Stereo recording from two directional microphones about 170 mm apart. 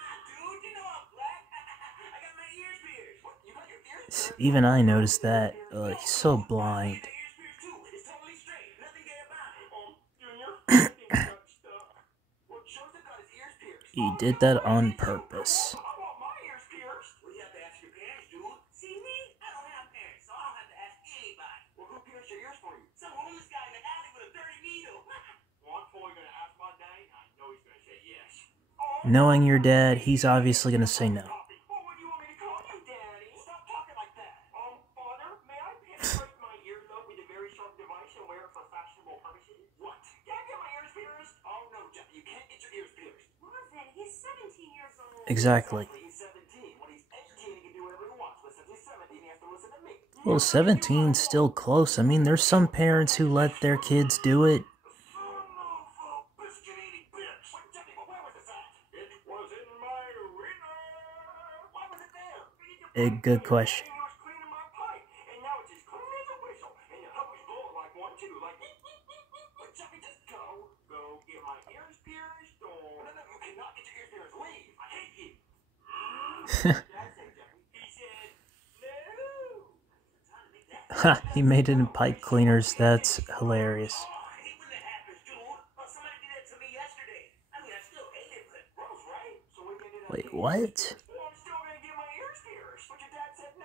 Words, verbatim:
Even I noticed that. Uh, he's so blind. He did that on purpose. Knowing your dad, he's obviously going to say no. Exactly. Well, seventeen's still close. I mean, there's some parents who let their kids do it. A good question. Ha, he made it in pipe cleaners. That's hilarious. Wait, what?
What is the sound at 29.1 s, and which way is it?
Speech, 25° right (ahead or behind).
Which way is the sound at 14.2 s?
25° right (ahead or behind).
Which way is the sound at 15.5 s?
5° left (ahead or behind).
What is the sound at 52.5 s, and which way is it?
Speech, 15° right (ahead or behind).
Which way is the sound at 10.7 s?
20° right (ahead or behind).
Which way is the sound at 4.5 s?
20° right (ahead or behind).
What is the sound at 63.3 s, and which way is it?
Speech, 35° right (ahead or behind).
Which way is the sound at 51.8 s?
5° left (ahead or behind).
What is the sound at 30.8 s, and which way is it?
Speech, 5° left (ahead or behind).